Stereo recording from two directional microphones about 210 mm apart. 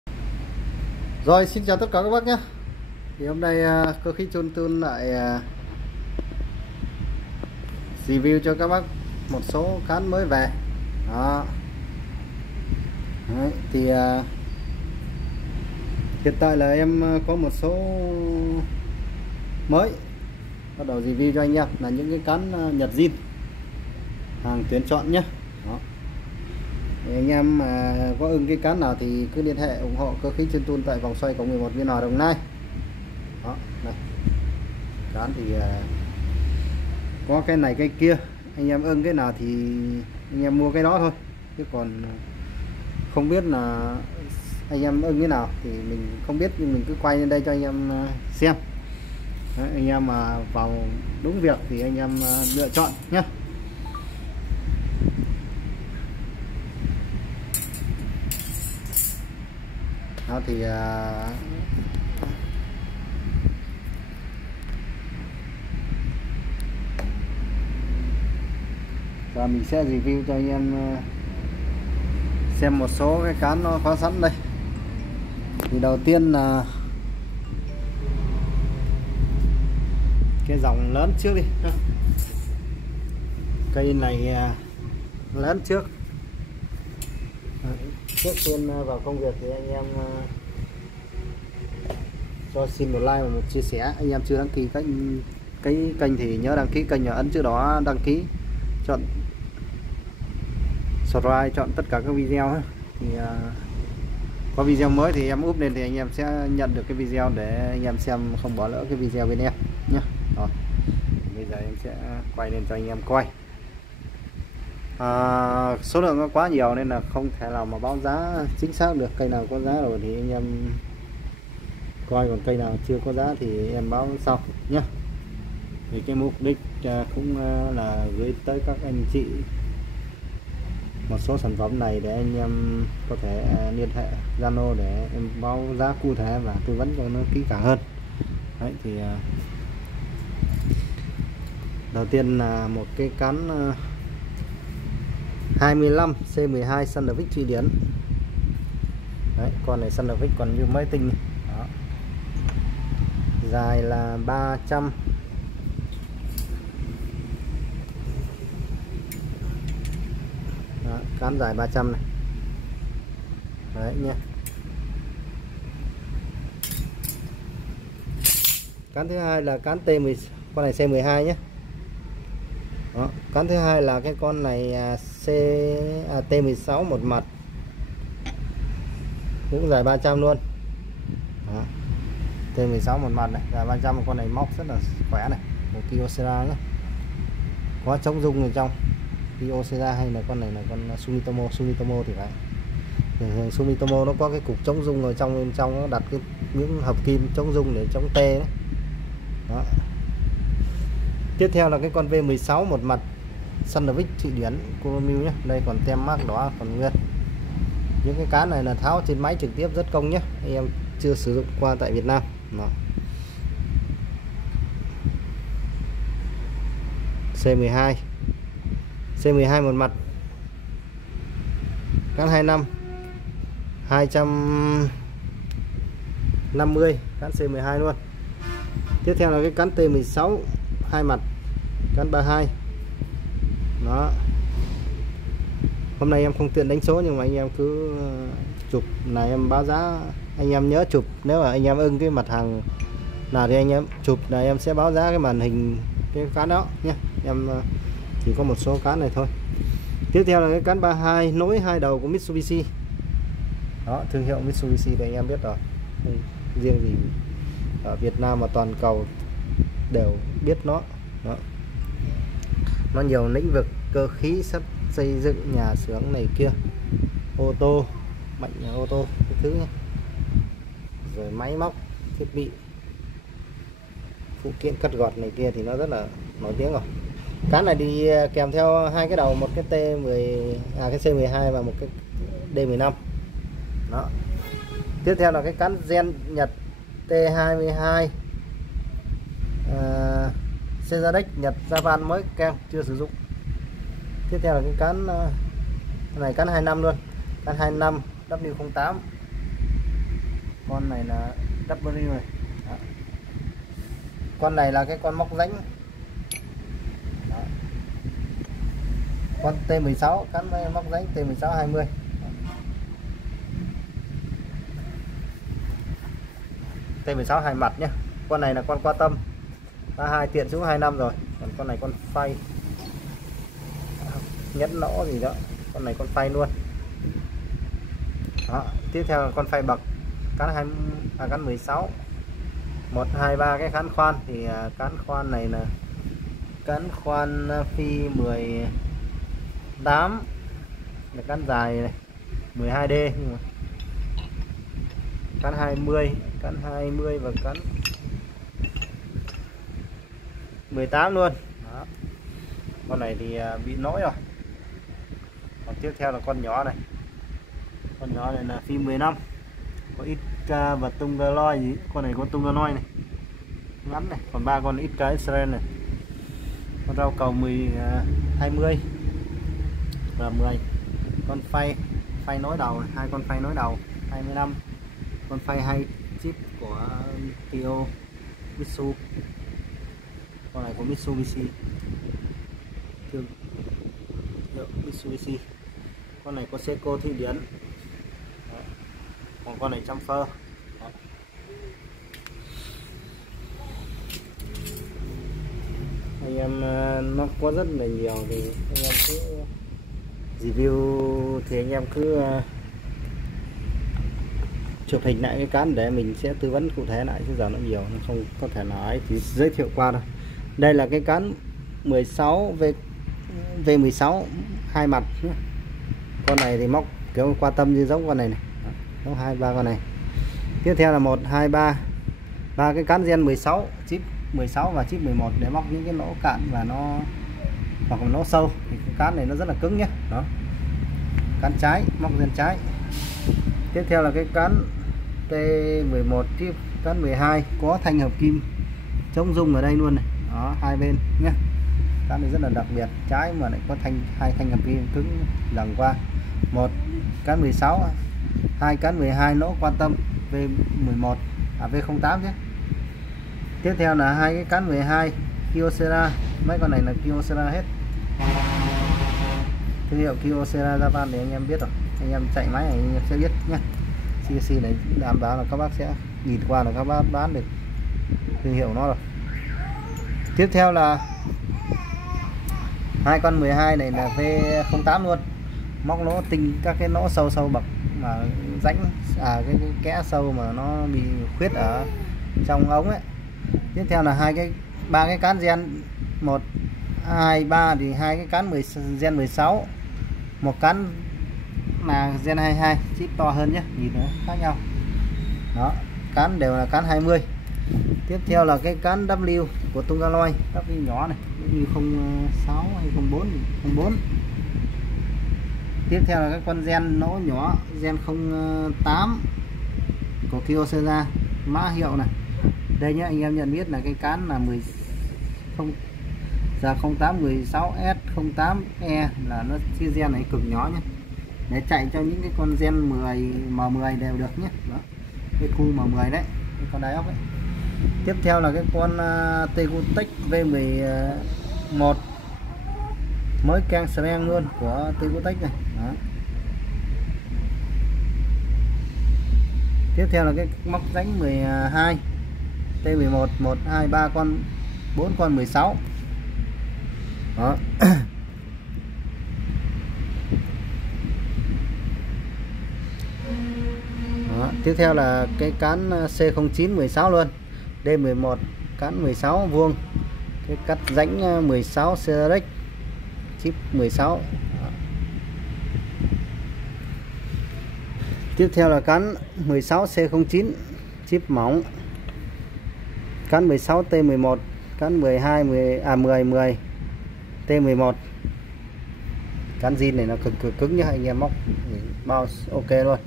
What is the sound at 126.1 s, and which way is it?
Speech, 25° right (ahead or behind).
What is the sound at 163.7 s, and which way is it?
Speech, 20° right (ahead or behind).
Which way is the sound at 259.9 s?
35° right (ahead or behind).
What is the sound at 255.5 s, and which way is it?
Speech, 25° right (ahead or behind).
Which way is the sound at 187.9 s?
20° right (ahead or behind).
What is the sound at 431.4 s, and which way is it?
Speech, 10° right (ahead or behind).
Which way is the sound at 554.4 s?
20° right (ahead or behind).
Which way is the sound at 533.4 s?
15° right (ahead or behind).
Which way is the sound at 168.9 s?
30° right (ahead or behind).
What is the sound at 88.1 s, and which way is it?
Speech, 30° left (ahead or behind).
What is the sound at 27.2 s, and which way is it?
Speech, 35° left (ahead or behind).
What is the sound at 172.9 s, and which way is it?
Speech, 35° right (ahead or behind).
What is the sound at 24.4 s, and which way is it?
Speech, 30° left (ahead or behind).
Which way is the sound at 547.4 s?
20° right (ahead or behind).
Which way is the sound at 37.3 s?
40° left (ahead or behind).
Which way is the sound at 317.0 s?
5° left (ahead or behind).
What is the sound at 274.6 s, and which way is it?
Speech, 30° right (ahead or behind).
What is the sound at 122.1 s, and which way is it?
Speech, 30° right (ahead or behind).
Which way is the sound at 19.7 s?
40° left (ahead or behind).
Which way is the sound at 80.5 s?
35° left (ahead or behind).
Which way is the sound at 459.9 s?
5° right (ahead or behind).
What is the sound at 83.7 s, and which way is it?
Speech, 25° left (ahead or behind).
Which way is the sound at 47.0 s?
20° left (ahead or behind).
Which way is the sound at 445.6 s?
15° right (ahead or behind).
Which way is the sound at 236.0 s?
30° right (ahead or behind).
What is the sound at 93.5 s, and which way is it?
Speech, 25° left (ahead or behind).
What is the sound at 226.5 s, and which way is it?
Speech, 20° right (ahead or behind).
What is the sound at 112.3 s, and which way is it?
Speech, 5° left (ahead or behind).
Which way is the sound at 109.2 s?
20° right (ahead or behind).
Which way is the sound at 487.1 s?
15° right (ahead or behind).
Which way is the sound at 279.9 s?
35° right (ahead or behind).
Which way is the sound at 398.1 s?
45° left (ahead or behind).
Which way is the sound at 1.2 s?
20° left (ahead or behind).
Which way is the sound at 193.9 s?
20° right (ahead or behind).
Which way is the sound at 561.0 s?
20° right (ahead or behind).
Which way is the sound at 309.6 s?
15° right (ahead or behind).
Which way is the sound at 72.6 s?
5° left (ahead or behind).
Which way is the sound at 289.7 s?
20° right (ahead or behind).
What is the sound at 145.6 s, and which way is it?
Speech, 20° right (ahead or behind).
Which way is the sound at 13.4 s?
20° left (ahead or behind).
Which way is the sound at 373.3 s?
10° right (ahead or behind).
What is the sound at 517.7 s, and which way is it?
Speech, 5° right (ahead or behind).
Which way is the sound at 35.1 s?
25° left (ahead or behind).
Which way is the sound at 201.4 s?
30° right (ahead or behind).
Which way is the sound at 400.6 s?
10° left (ahead or behind).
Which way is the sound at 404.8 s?
25° right (ahead or behind).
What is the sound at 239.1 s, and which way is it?
Speech, 30° right (ahead or behind).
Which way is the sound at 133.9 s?
30° right (ahead or behind).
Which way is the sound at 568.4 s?
20° right (ahead or behind).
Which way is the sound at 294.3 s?
20° right (ahead or behind).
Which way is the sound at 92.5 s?
30° left (ahead or behind).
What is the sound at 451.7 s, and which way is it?
Speech, 10° right (ahead or behind).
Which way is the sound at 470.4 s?
15° right (ahead or behind).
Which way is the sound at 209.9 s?
25° right (ahead or behind).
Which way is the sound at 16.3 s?
35° left (ahead or behind).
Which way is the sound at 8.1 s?
20° left (ahead or behind).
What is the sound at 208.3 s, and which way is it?
A man's voice, 20° right (ahead or behind).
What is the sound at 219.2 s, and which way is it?
Speech, 35° right (ahead or behind).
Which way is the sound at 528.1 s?
20° right (ahead or behind).